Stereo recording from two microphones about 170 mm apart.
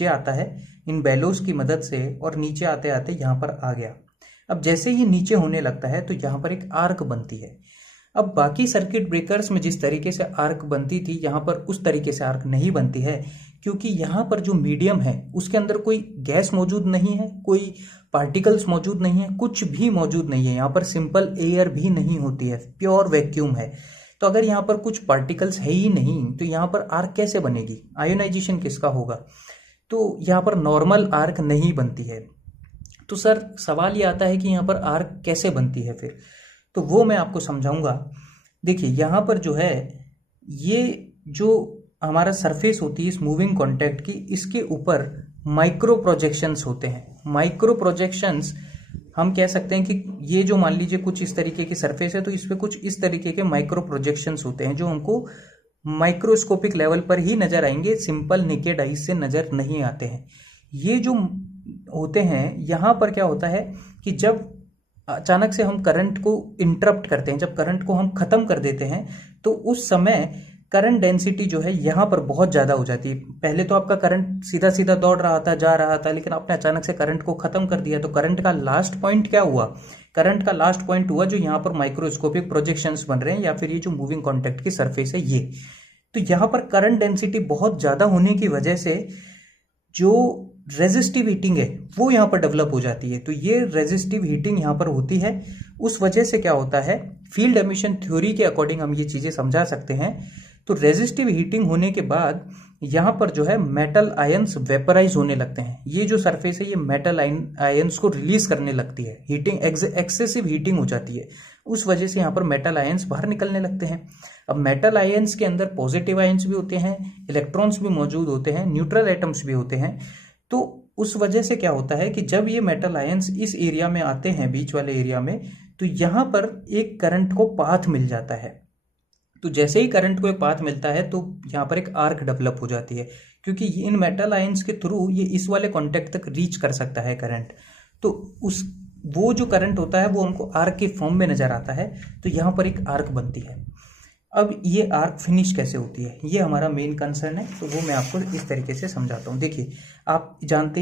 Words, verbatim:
आता है इन बेलोस की मदद से और नीचे आते आते यहाँ पर आ गया। अब जैसे ये नीचे होने लगता है तो यहाँ पर एक आर्क बनती है। अब बाकी सर्किट ब्रेकर्स में जिस तरीके से आर्क बनती थी यहाँ पर उस तरीके से आर्क नहीं बनती है, क्योंकि यहाँ पर जो मीडियम है उसके अंदर कोई गैस मौजूद नहीं है, कोई पार्टिकल्स मौजूद नहीं है, कुछ भी मौजूद नहीं है। यहाँ पर सिंपल एयर भी नहीं होती है, प्योर वैक्यूम है। तो अगर यहाँ पर कुछ पार्टिकल्स है ही नहीं तो यहाँ पर आर्क कैसे बनेगी, आयोनाइजेशन किसका होगा? तो यहाँ पर नॉर्मल आर्क नहीं बनती है। तो सर सवाल ये आता है कि यहाँ पर आर्क कैसे बनती है फिर, तो वो मैं आपको समझाऊंगा। देखिए यहाँ पर जो है ये जो हमारा सरफेस होती है इस मूविंग कॉन्टैक्ट की, इसके ऊपर माइक्रो प्रोजेक्शंस होते हैं। माइक्रो प्रोजेक्शंस हम कह सकते हैं कि ये जो मान लीजिए कुछ इस तरीके की सरफेस है तो इस पे कुछ इस तरीके के माइक्रो प्रोजेक्शंस होते हैं जो हमको माइक्रोस्कोपिक लेवल पर ही नजर आएंगे, सिंपल नेकेड आईज से नजर नहीं आते हैं। ये जो होते हैं यहाँ पर क्या होता है कि जब अचानक से हम करंट को इंटरप्ट करते हैं, जब करंट को हम खत्म कर देते हैं तो उस समय करंट डेंसिटी जो है यहाँ पर बहुत ज्यादा हो जाती है। पहले तो आपका करंट सीधा सीधा दौड़ रहा था, जा रहा था, लेकिन आपने अचानक से करंट को खत्म कर दिया तो करंट का लास्ट पॉइंट क्या हुआ? करंट का लास्ट पॉइंट हुआ जो यहाँ पर माइक्रोस्कोपिक प्रोजेक्शंस बन रहे हैं या फिर ये जो मूविंग कॉन्टैक्ट की सरफेस है ये। तो यहाँ पर करंट डेंसिटी बहुत ज्यादा होने की वजह से जो रेजिस्टिव हीटिंग है वो यहाँ पर डेवलप हो जाती है। तो ये रेजिस्टिव हीटिंग यहाँ पर होती है, उस वजह से क्या होता है, फील्ड एमिशन थ्योरी के अकॉर्डिंग हम ये चीजें समझा सकते हैं। तो रेजिस्टिव हीटिंग होने के बाद यहाँ पर जो है मेटल आयंस वेपराइज होने लगते हैं। ये जो सरफेस है ये मेटल आयंस को रिलीज करने लगती है, हीटिंग एक्सेसिव हीटिंग हो जाती है, उस वजह से यहाँ पर मेटल आयंस बाहर निकलने लगते हैं। अब मेटल आयंस के अंदर पॉजिटिव आयंस भी होते हैं, इलेक्ट्रॉन्स भी मौजूद होते हैं, न्यूट्रल एटम्स भी होते हैं। तो उस वजह से क्या होता है कि जब ये मेटल आयंस इस एरिया में आते हैं, बीच वाले एरिया में, तो यहाँ पर एक करंट को पाथ मिल जाता है। तो जैसे ही करंट को एक पाथ मिलता है तो यहाँ पर एक आर्क डेवलप हो जाती है, क्योंकि इन मेटल आयंस के थ्रू ये इस वाले कॉन्टैक्ट तक रीच कर सकता है करंट। तो उस वो जो करंट होता है वो हमको आर्क के फॉर्म में नजर आता है। तो यहाँ पर एक आर्क बनती है। अब ये आर्क फिनिश कैसे होती है, ये हमारा मेन कंसर्न है, तो वो मैं आपको इस तरीके से समझाता हूँ। देखिए आप जानते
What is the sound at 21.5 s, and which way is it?
Speech, 25° right (ahead or behind).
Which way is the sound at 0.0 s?
25° right (ahead or behind).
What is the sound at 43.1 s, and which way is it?
Speech, 30° right (ahead or behind).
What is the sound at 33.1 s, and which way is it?
Speech, 35° right (ahead or behind).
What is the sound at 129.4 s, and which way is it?
Speech, 35° right (ahead or behind).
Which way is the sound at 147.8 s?
15° right (ahead or behind).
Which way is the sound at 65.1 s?
25° right (ahead or behind).